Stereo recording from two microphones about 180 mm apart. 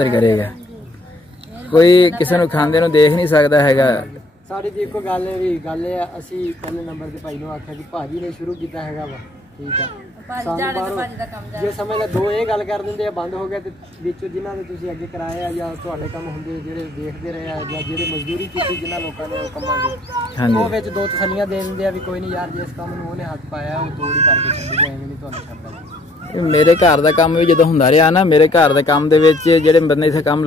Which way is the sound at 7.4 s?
5° left (ahead or behind).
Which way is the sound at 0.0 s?
25° left (ahead or behind).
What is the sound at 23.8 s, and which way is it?
Speech, 35° right (ahead or behind).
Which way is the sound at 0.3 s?
10° left (ahead or behind).